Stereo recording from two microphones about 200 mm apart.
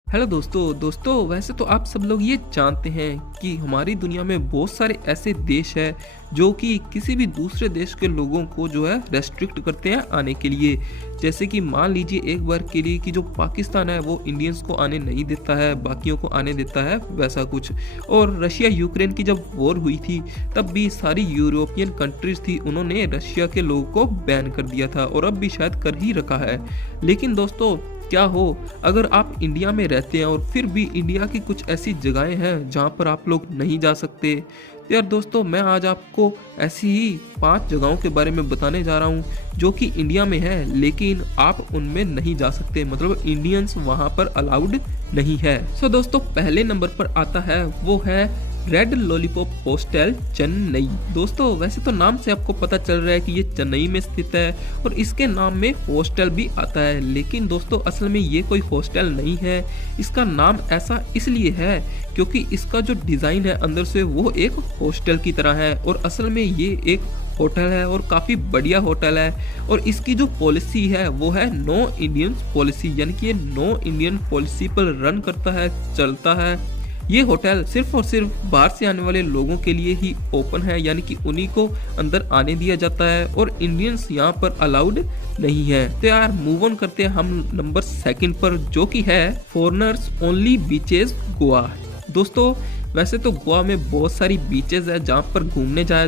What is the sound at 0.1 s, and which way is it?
Speech, 55° left (ahead or behind).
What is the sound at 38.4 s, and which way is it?
Speech, 55° left (ahead or behind).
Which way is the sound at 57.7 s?
50° left (ahead or behind).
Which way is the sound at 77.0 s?
55° left (ahead or behind).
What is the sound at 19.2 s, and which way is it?
Speech, 55° left (ahead or behind).